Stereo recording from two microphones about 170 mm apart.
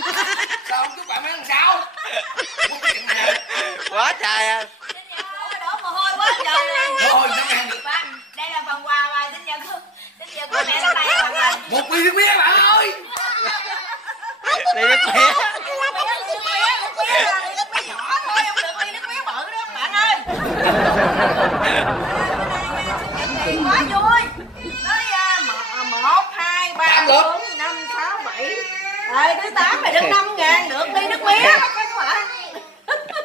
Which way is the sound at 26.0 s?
Centre (ahead or behind).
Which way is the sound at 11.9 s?
60° left (ahead or behind).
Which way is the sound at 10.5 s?
Centre (ahead or behind).